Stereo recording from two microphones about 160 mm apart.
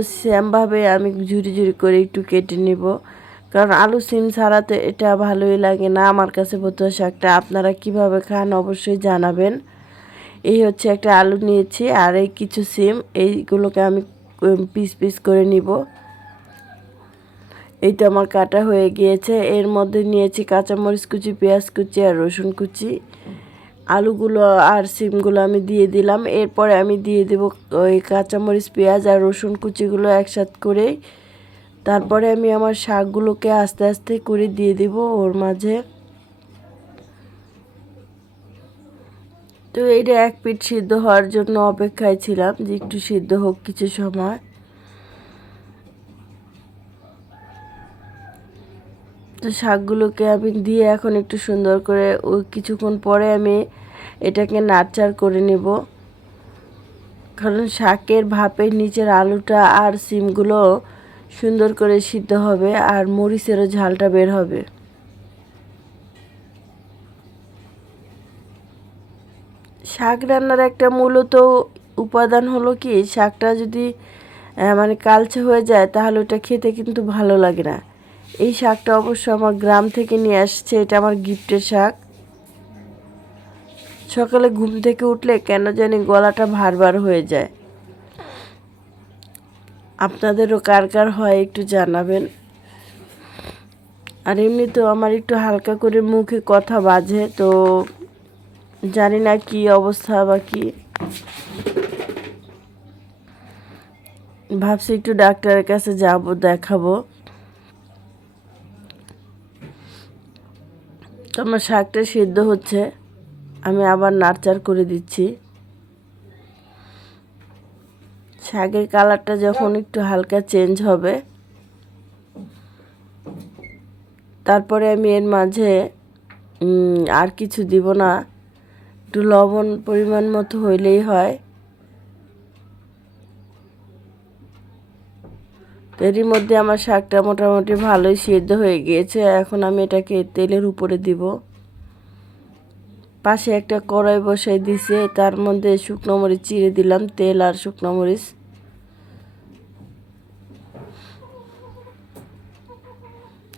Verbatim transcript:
সেমভাবে আমি ঝুরি ঝুরি করে একটু কেটে নিব, কারণ আলু সিম ছাড়া তো এটা ভালোই লাগে না আমার কাছে বতুয়া শাকটা। আপনারা কিভাবে খান অবশ্যই জানাবেন। এই হচ্ছে একটা আলু নিয়েছি আর এই কিছু সিম, এইগুলোকে আমি পিস পিস করে নিব। এই তো আমার কাটা হয়ে গিয়েছে। এর মধ্যে নিয়েছি কাঁচামরিচ কুচি, পেঁয়াজ কুচি আর রসুন কুচি। আলুগুলো আর সিমগুলো আমি দিয়ে দিলাম। এরপরে আমি দিয়ে দেব ওই কাঁচামরিচ, পেঁয়াজ আর রসুন কুচিগুলো একসাথে করে। তারপরে আমি আমার শাকগুলোকে আস্তে আস্তে করে দিয়ে দেব ওর মাঝে। তো এইটা এক পিঠ সিদ্ধ হওয়ার জন্য অপেক্ষায় ছিলাম যে একটু সিদ্ধ হোক কিছু সময়। তো শাকগুলোকে আমি দিয়ে এখন একটু সুন্দর করে ওই কিছুক্ষণ পরে আমি এটাকে নাড়চাড় করে নেব, কারণ শাকের ভাপের নিচের আলুটা আর সিমগুলো সুন্দর করে সিদ্ধ হবে আর মরিচেরও ঝালটা বের হবে। শাক রান্নার একটা মূলত উপাদান হলো কি, শাকটা যদি মানে কালচে হয়ে যায় তাহলে ওটা খেতে কিন্তু ভালো লাগে না। এই শাকটা অবশ্য আমার গ্রাম থেকে নিয়ে আসছে, এটা আমার গিফটের শাক। সকালে ঘুম থেকে উঠলে কেন জানি গলাটা ভার ভার হয়ে যায়। আপনাদেরও কার কার হয় একটু জানাবেন। আর এমনিতেও আমার একটু হালকা করে মুখে কথা বাজে, তো জানি না কি অবস্থা বা কি, ভাবছি একটু ডাক্তারের কাছে যাব, দেখাবো। তো আমার শাকটা সিদ্ধ হচ্ছে, আমি আবার নাড়চাড় করে দিচ্ছি। শাকের কালারটা যখন একটু হালকা চেঞ্জ হবে তারপরে আমি এর মাঝে আর কিছু দিব না, একটু লবণ পরিমাণ মতো হইলেই হয়। এরই মধ্যে আমার শাকটা মোটামুটি ভালোই সিদ্ধ হয়ে গিয়েছে। এখন আমি এটাকে তেলের উপরে দিব। পাশে একটা কড়াই বসাই দিয়েছে, তার মধ্যে শুকনো মরিচ চিড়ে দিলাম, তেল আর শুকনো মরিচ।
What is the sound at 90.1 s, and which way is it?
Speech, 5° right (ahead or behind).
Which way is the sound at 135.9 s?
5° right (ahead or behind).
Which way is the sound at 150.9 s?
Centre (ahead or behind).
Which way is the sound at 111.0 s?
5° right (ahead or behind).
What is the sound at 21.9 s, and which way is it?
A woman's voice, 10° right (ahead or behind).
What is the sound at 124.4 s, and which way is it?
A woman's voice, 10° right (ahead or behind).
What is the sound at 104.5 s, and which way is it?
A woman's voice, 15° right (ahead or behind).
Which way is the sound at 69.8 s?
10° right (ahead or behind).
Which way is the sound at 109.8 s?
Centre (ahead or behind).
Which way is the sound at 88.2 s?
Centre (ahead or behind).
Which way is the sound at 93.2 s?
5° left (ahead or behind).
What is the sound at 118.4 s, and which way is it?
A woman's voice, 10° right (ahead or behind).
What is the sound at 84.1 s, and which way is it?
Speech, 5° right (ahead or behind).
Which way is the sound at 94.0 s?
5° right (ahead or behind).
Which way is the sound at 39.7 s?
10° right (ahead or behind).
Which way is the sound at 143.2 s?
10° right (ahead or behind).